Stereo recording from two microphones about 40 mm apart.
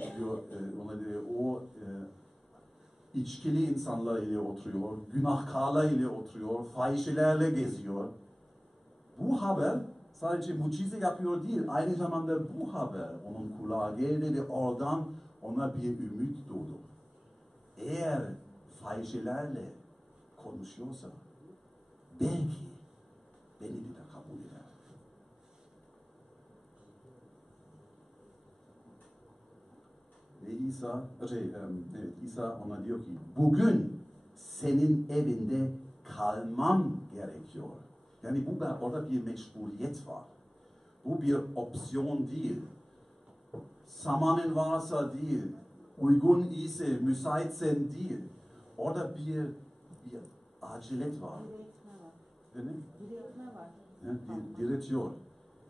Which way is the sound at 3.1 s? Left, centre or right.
Centre.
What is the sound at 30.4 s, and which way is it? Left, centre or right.
A man's voice, centre.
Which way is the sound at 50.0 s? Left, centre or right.
Centre.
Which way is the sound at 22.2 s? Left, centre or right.
Centre.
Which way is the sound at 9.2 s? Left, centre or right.
Centre.